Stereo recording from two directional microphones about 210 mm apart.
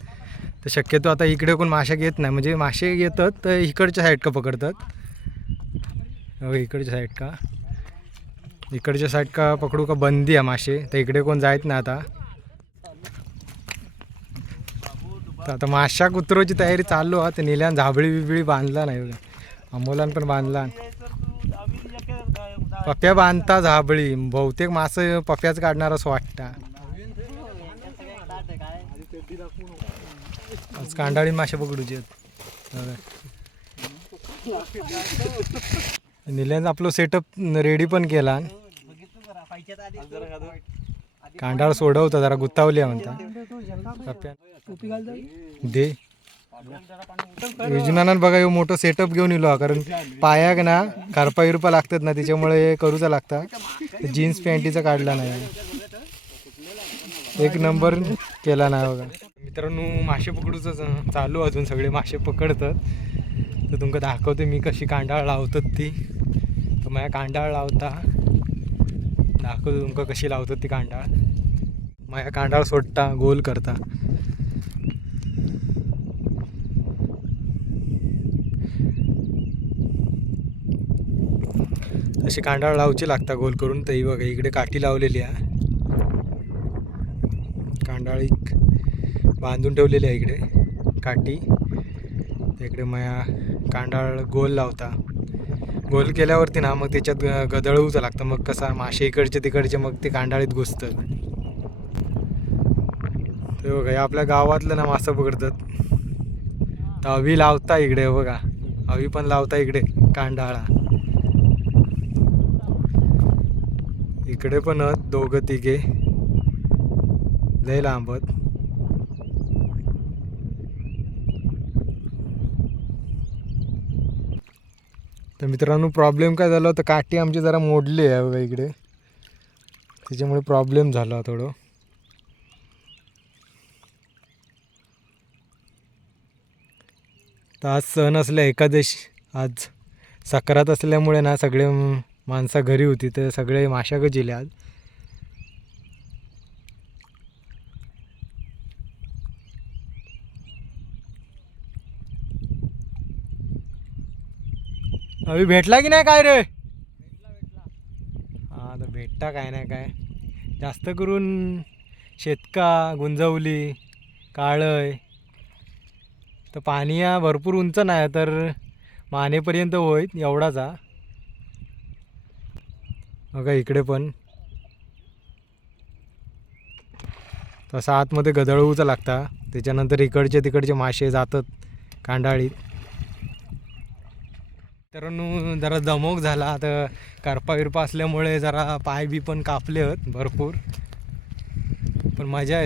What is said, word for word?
तर शक्यतो आता इकडे कोण मासे घेत नाही, म्हणजे मासे घेतात तर इकडच्या साईड का पकडतात. हो इकडच्या साईड का इकडच्या साईड का पकडू का बंदी आहे मासे, तर इकडे कोण जायत नाही आता. तर आता माशाक उतरवायची तयारी चालू आहे. तर निल्यान झाबळी बिबळी बांधला नाही बघा, अमोलान पण बांधला. पप्या बांधता झाबळी, बहुतेक मासे पप्याच काढणार असं वाटतं. आज कांडाळी मासे पकडूचे निल्यान आपलं सेटअप रेडी पण केला. कांडाळ सोडवता जरा गुत्तावली म्हणता दे योजनानं बघा. हे मोठं सेटअप घेऊन येलो कारण पायाक ना करपा विरपा लागतात ना, त्याच्यामुळे करूचा लागता. जीन्स पॅन्टीचा काढला नाही, एक नंबर केला नाही बघा. मित्रांनो मासे पकडूचं चालू, अजून सगळे मासे पकडतात. तर तुमका दाखवते मी कशी कांडाळ लावतात ती. तर माझ्या कांडाळ लावता दाखवतो तुमका कशी लावतात ती कांडाळ. माझ्या कांडाळ सोडता गोल करता. अशी कांडाळ लावची लागता गोल करून. तर ही बघा इकडे काठी लावलेली आहे, कांडाळी बांधून ठेवलेली आहे इकडे काठी. इकडे माझ्या कांडाळ गोल लावता. गोल केल्यावरती ना मग त्याच्यात गदळूच लागतं, मग कसा मासे इकडचे तिकडचे मग ते कांडाळीत घुसतात. ते बघा आपल्या गावातलं ना मासे पकडतात. तर अवी लावता इकडे बघा, अवी पण लावता इकडे कांडाळा. इकडे पण दोघं तिघे लय लांबत. तर मित्रांनो प्रॉब्लेम काय झाला होता, काठी आमची जरा मोडली आहे बघा इकडे, त्याच्यामुळे प्रॉब्लेम झाला थोडं. तर आज सण असल्या एकादशी, आज सक्रात असल्यामुळे ना सगळे माणसं घरी होती, तर सगळे माशाकच येले आज. अभी भेटला की नाही काय रे? हां तर भेटता काय नाही काय. जास्त करून शेतका, गुंजवली, काळय. तर पाणी या भरपूर उंच नाही तर मानेपर्यंत होईत एवढाचा. बघा इकडे पण तसा आतमध्ये गदळवूचा लागता. त्याच्यानंतर इकडचे तिकडचे मासे जातात कांडाळीत. मित्रांनो जरा दमोक झाला, आता करपा विरपा असल्यामुळे जरा पाय बी पण कापले आहेत भरपूर, पण मजा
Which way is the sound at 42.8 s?
Centre (ahead or behind).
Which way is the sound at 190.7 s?
Centre (ahead or behind).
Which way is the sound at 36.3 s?
Centre (ahead or behind).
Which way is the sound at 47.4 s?
15° right (ahead or behind).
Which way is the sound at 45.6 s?
Centre (ahead or behind).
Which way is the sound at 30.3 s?
Centre (ahead or behind).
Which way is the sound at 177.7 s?
Centre (ahead or behind).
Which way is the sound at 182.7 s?
10° left (ahead or behind).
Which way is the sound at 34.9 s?
45° right (ahead or behind).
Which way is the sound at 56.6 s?
40° left (ahead or behind).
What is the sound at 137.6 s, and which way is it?
Speech, 5° left (ahead or behind).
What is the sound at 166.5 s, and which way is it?
Speech, centre (ahead or behind).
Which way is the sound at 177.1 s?
10° left (ahead or behind).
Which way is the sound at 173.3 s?
Centre (ahead or behind).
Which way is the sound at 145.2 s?
40° left (ahead or behind).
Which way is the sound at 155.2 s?
5° right (ahead or behind).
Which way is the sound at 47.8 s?
5° right (ahead or behind).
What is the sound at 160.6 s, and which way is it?
Speech, 5° right (ahead or behind).